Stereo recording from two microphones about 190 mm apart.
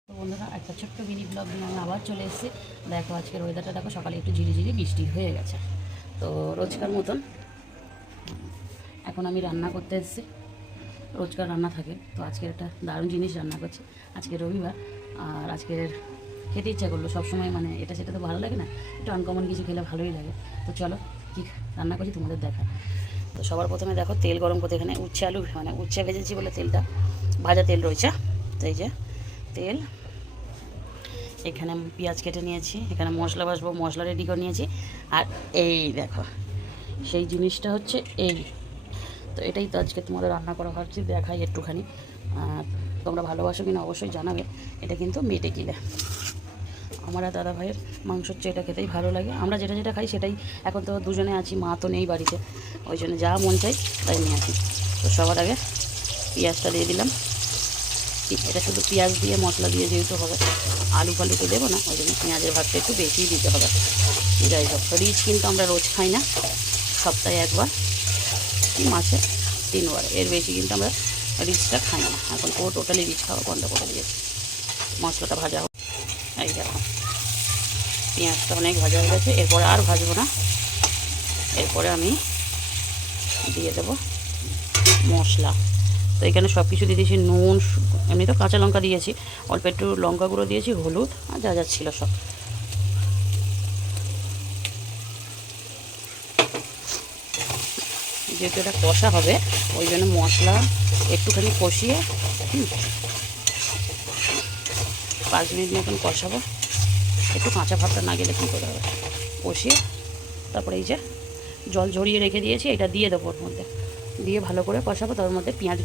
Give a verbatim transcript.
তো বন্ধুরা একটা ছোট্ট মিনি ব্লগ নিয়ে আমি আবার চলে এসেছি। দেখো আজকের ওয়েদারটা দেখো, সকালে একটু ঝিরিঝিরি বৃষ্টি হয়ে গেছে। তো রোজকার মতন এখন আমি রান্না করতে এসেছি। রোজকার রান্না থাকে, তো আজকের একটা দারুণ জিনিস রান্না করছি। আজকে রবিবার, আর আজকের খেতে ইচ্ছা করলো। সবসময় মানে এটা সেটা তো ভালো লাগে না, একটু আনকমন কিছু খেলে ভালোই লাগে। তো চলো কী রান্না করছি তোমাদের দেখা। তো সবার প্রথমে দেখো তেল গরম করতে, এখানে উচ্ছে আলু মানে উচ্ছে ভেজেছি বলে তেলটা ভাজা তেল রয়েছে। তো এই যে তেল, এখানে পেঁয়াজ কেটে নিয়েছি, এখানে মশলা বাসবো, মশলা রেডি করে নিয়েছি। আর এই দেখো সেই জিনিসটা হচ্ছে এই। তো এটাই তো আজকে তোমাদের রান্না করা ভাবছি, দেখাই একটুখানি। আর তোমরা ভালোবাসো কিনা অবশ্যই জানাবে। এটা কিন্তু মেটে কিলে আমার আর দাদা ভাইয়ের মাংস হচ্ছে, এটা খেতেই ভালো লাগে। আমরা যেটা যেটা খাই সেটাই, এখন তো দুজনে আছি, মা তো নেই বাড়িতে, ওই জন্য যা মন চাই তাই নিয়ে আসি। তো সবার আগে পেঁয়াজটা দিয়ে দিলাম। এটা শুধু পেঁয়াজ দিয়ে মশলা দিয়ে যেহেতু হবে, আলু ফালু তো দেবো না, ওই জন্য পেঁয়াজের ভাতটা একটু বেশিই দিতে হবে। যাই হোক, রিচ কিন্তু আমরা রোজ খাই না, সপ্তাহে একবার কি মাসে তিনবার, এর বেশি কিন্তু আমরা রিচটা খাই না। এখন পুরো টোটালি রিচ খাওয়া বন্ধ করে দিয়েছি। মশলাটা ভাজা হোক। এই দেখো পেঁয়াজটা অনেক ভাজা হয়ে গেছে, এরপরে আর ভাজবো না। এরপরে আমি দিয়ে দেবো মশলা। তো এখানে সব কিছু দিয়ে দিয়েছি, নুন, এমনি তো কাঁচা লঙ্কা দিয়েছি, অল্প একটু লঙ্কা গুঁড়ো দিয়েছি, হলুদ আর যা যা ছিল সব। যেহেতু এটা কষা হবে, ওই জন্য মশলা একটুখানি কষিয়ে পাঁচ মিনিট মতন কষাবো। একটু কাঁচা ভাবটা না গেলে কী করে হবে, কষিয়ে তারপরে এই যে জল ঝরিয়ে রেখে দিয়েছি, এটা দিয়ে দেবো ওর মধ্যে, দিয়ে ভালো করে কষাবো। তার মধ্যে পেঁয়াজ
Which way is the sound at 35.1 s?
15° right (ahead or behind).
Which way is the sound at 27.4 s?
10° right (ahead or behind).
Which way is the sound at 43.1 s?
20° right (ahead or behind).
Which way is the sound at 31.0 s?
5° right (ahead or behind).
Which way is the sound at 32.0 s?
10° right (ahead or behind).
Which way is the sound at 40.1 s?
40° right (ahead or behind).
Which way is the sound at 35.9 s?
10° right (ahead or behind).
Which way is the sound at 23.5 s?
10° right (ahead or behind).